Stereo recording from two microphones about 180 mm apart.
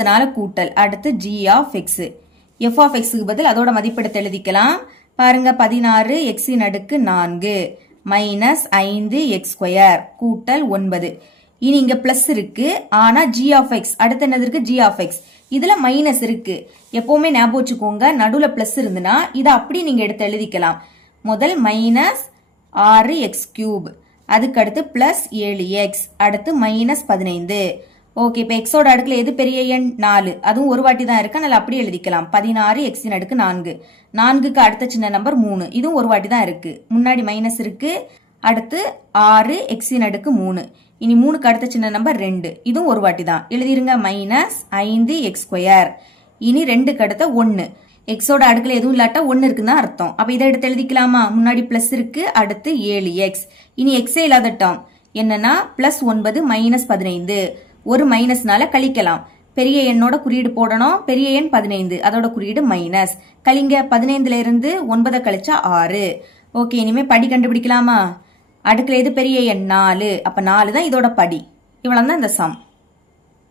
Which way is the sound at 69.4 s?
30° right (ahead or behind).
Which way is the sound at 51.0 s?
30° right (ahead or behind).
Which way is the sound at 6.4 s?
35° right (ahead or behind).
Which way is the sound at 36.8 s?
30° right (ahead or behind).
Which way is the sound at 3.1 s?
25° right (ahead or behind).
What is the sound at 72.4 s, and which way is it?
A woman's voice, 35° right (ahead or behind).